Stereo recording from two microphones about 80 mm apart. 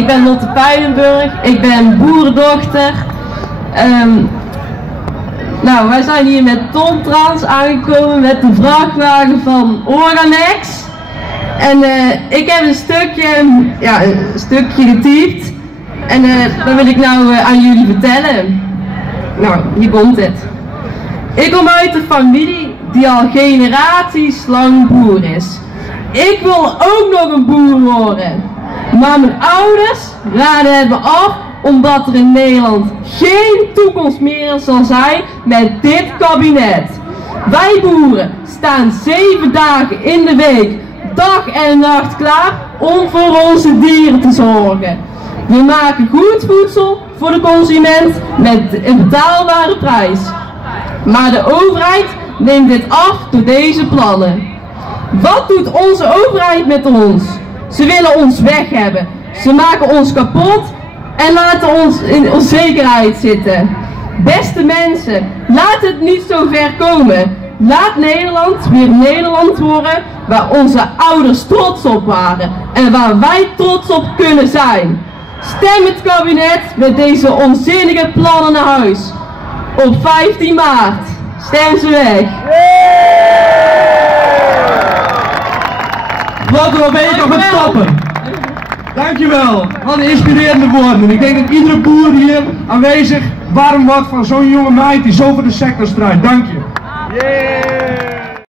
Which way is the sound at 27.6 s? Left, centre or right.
Left.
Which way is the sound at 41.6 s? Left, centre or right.
Left.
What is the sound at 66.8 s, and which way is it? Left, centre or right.
A man's voice, left.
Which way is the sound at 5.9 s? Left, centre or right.
Left.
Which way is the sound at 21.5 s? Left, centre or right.
Left.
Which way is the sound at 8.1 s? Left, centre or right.
Left.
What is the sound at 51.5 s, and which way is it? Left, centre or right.
Speech, left.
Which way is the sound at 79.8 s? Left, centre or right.
Left.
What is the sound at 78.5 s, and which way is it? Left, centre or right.
A man's voice, left.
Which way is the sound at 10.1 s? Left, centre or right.
Left.